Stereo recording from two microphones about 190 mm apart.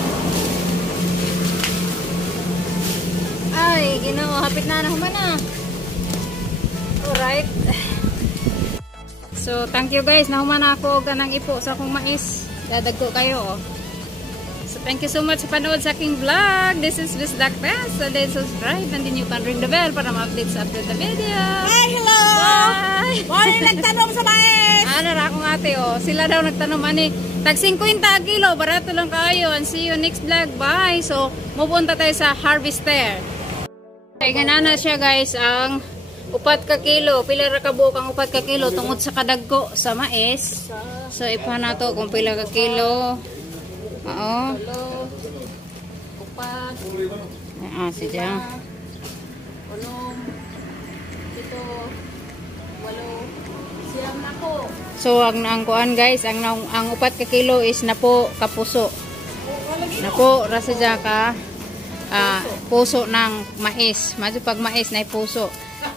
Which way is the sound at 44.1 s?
5° left (ahead or behind).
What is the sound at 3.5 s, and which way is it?
Speech, 10° left (ahead or behind).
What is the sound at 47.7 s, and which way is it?
Speech, 5° left (ahead or behind).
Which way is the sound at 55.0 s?
5° left (ahead or behind).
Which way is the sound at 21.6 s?
35° left (ahead or behind).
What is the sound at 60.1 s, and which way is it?
Speech, centre (ahead or behind).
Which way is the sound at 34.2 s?
5° left (ahead or behind).